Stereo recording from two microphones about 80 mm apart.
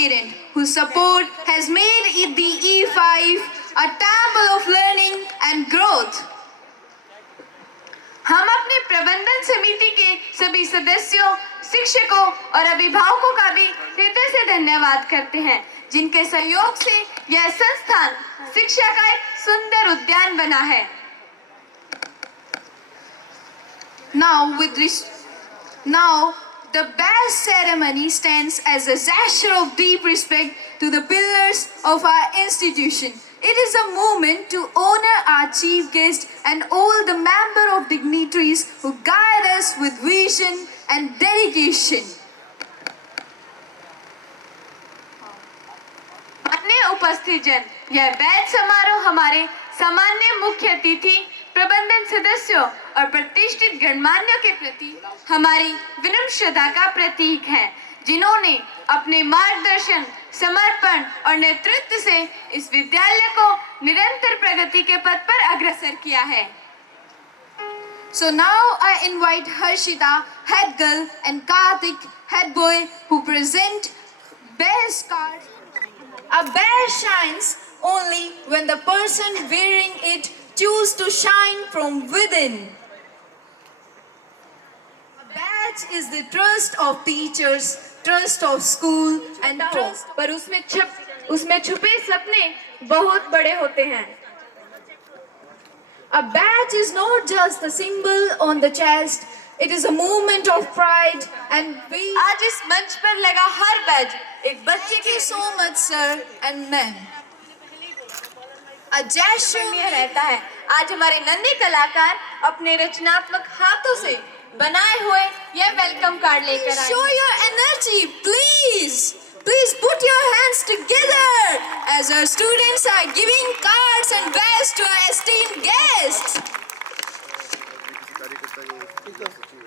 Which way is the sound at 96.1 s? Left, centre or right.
Right.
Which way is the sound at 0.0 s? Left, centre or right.
Left.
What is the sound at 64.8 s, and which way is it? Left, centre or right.
A woman's voice, left.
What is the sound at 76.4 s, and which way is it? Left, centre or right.
A woman's voice, right.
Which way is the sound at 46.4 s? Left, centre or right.
Left.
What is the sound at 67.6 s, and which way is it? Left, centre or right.
Music, left.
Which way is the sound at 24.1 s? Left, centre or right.
Left.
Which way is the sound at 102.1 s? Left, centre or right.
Left.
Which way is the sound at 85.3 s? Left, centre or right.
Right.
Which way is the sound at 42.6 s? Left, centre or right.
Left.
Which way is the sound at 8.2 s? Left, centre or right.
Left.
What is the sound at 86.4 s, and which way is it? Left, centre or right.
A woman's voice, right.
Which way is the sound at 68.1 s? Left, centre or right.
Left.